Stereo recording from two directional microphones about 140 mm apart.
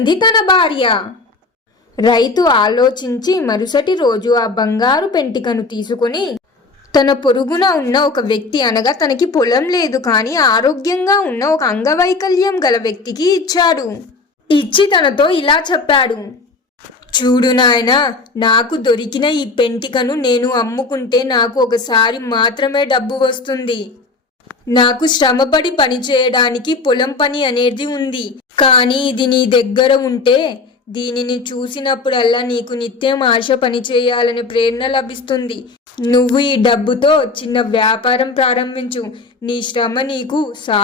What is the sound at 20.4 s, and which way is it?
A woman's voice, 30° left (ahead or behind).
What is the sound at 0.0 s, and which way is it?
A woman's voice, 30° left (ahead or behind).